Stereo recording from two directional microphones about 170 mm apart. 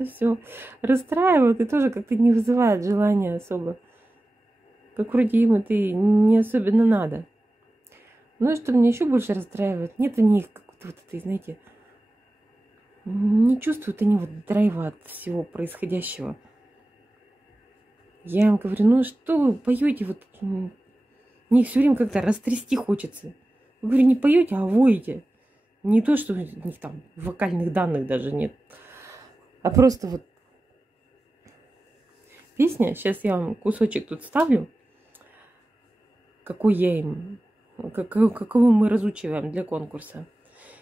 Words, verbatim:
Все расстраивают и тоже как-то не вызывает желания особо. Как вроде им это и не особенно надо. Ну и что меня еще больше расстраивает, нет у них какой-то вот этой, знаете, не чувствуют они вот драйва от всего происходящего. Я им говорю, ну что вы поете, вот мне все время как-то растрясти хочется. Я говорю, не поете, а воете. Не то, что у них там вокальных данных даже нет, а просто вот песня. Сейчас я вам кусочек тут ставлю, какой я им, какую мы разучиваем для конкурса.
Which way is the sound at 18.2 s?
10° right (ahead or behind).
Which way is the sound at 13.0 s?
10° right (ahead or behind).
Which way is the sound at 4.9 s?
10° right (ahead or behind).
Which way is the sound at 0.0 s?
10° right (ahead or behind).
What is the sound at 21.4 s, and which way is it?
Speech, 10° right (ahead or behind).